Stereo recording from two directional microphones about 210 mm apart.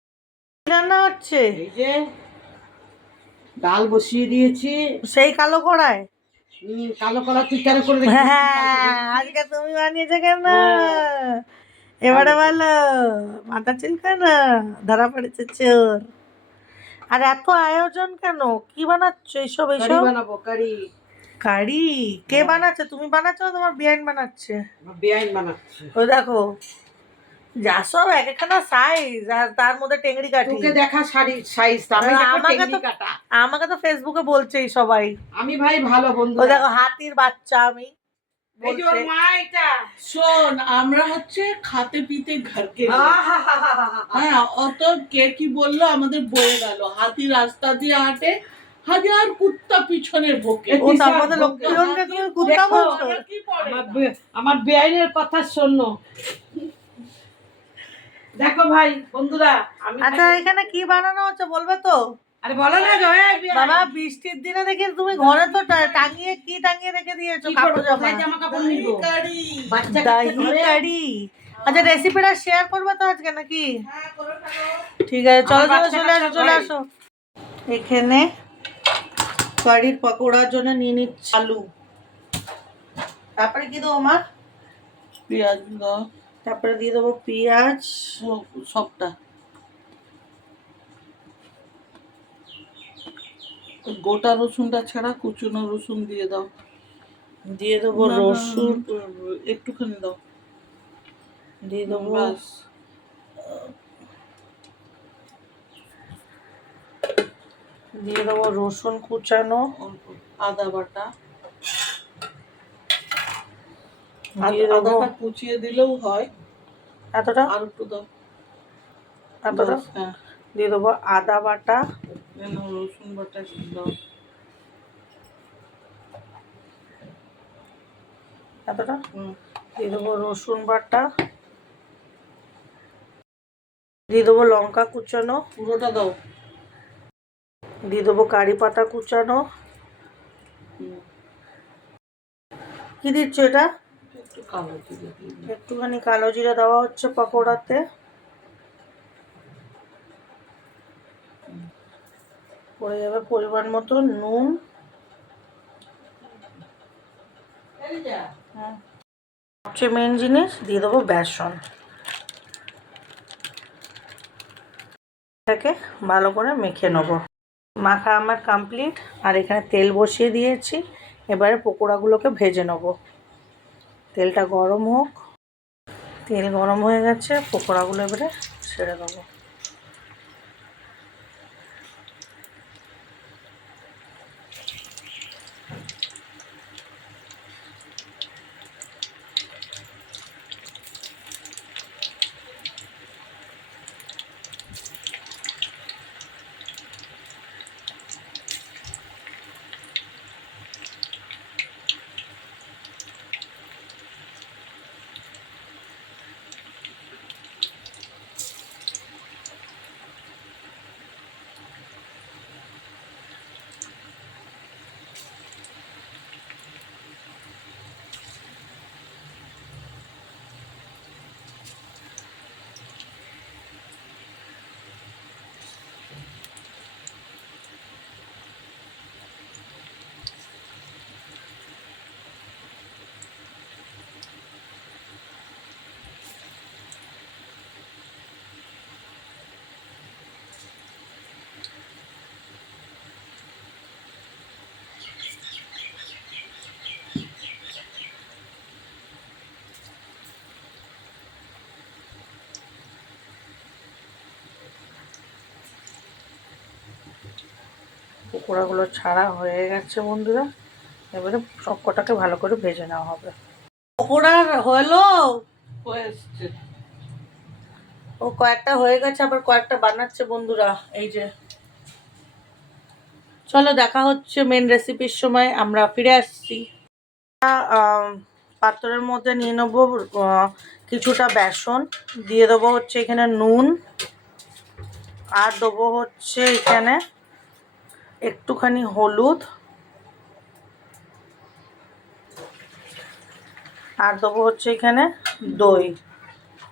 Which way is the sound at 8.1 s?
10° left (ahead or behind).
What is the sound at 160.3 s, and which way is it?
Speech, 5° left (ahead or behind).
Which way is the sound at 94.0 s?
10° left (ahead or behind).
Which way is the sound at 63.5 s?
5° left (ahead or behind).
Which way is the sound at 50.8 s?
5° left (ahead or behind).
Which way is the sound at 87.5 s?
35° right (ahead or behind).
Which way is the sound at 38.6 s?
5° left (ahead or behind).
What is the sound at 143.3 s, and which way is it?
Speech, 15° left (ahead or behind).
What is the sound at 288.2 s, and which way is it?
Speech, 5° left (ahead or behind).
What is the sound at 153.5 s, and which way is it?
Speech, 15° left (ahead or behind).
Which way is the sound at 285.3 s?
5° left (ahead or behind).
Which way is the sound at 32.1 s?
10° left (ahead or behind).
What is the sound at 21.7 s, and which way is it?
A woman's voice, 40° left (ahead or behind).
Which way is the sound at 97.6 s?
30° right (ahead or behind).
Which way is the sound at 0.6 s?
20° left (ahead or behind).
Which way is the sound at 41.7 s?
20° right (ahead or behind).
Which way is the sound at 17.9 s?
5° left (ahead or behind).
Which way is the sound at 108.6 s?
15° left (ahead or behind).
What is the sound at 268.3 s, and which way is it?
Speech, 15° left (ahead or behind).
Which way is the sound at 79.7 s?
20° right (ahead or behind).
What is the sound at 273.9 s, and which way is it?
Speech, centre (ahead or behind).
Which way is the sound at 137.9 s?
15° left (ahead or behind).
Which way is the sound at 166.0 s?
10° left (ahead or behind).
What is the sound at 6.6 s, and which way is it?
Speech, 30° right (ahead or behind).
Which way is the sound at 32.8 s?
10° right (ahead or behind).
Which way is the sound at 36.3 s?
5° left (ahead or behind).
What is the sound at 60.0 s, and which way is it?
A woman's voice, 10° left (ahead or behind).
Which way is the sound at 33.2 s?
5° left (ahead or behind).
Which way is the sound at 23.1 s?
20° left (ahead or behind).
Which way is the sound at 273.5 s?
Centre (ahead or behind).